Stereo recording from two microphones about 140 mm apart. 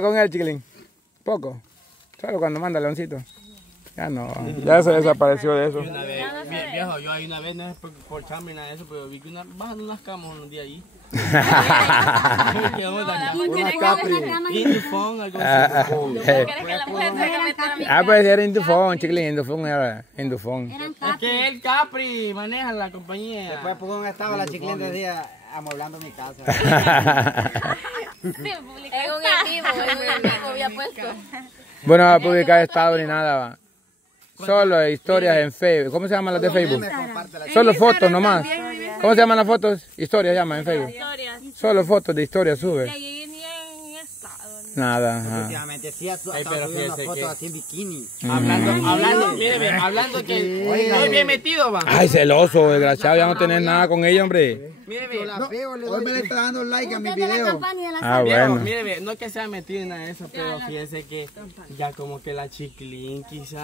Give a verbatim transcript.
Con él, chiquilín. Poco. Solo cuando manda Leoncito. Ya no. Ya se desapareció de eso. Una vez, viejo, yo ahí una vez, no es por, por chamba y nada de eso, pero vi que una, bajan unas camas unos días ahí. Una capri. Indufón, algo así. Ah, pues era Indufón, chiquilín. Indufón era Indufón. Es que el Capri maneja la compañía. Después por un estaba la chiquilín de día amoblando mi casa. Es un equipo, es un equipo, había puesto. Bueno, no va a publicar estado ni nada, va. Solo historias en Facebook. ¿Cómo se llaman las de Facebook? Solo fotos nomás. ¿Cómo se llaman las fotos? Historias llaman en Facebook. Solo fotos de historias sube. Nada. Últimamente sí, pero sí, una foto así en bikini. Hablando, hablando, mire, hablando que estoy bien metido, va. Ay, celoso, desgraciado, ya no tenés nada con ella, hombre. Mire, hoy me le está dando like a mi video. Ah, bueno. Mire, no es que sea metido en nada de eso, pero fíjese que ya como que la chiquilín quizás.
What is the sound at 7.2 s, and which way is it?
Speech, 45° left (ahead or behind).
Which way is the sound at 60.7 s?
35° left (ahead or behind).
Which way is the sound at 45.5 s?
60° left (ahead or behind).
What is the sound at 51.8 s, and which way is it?
Speech, 45° left (ahead or behind).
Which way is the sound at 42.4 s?
15° left (ahead or behind).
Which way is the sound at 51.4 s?
10° right (ahead or behind).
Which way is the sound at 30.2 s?
10° left (ahead or behind).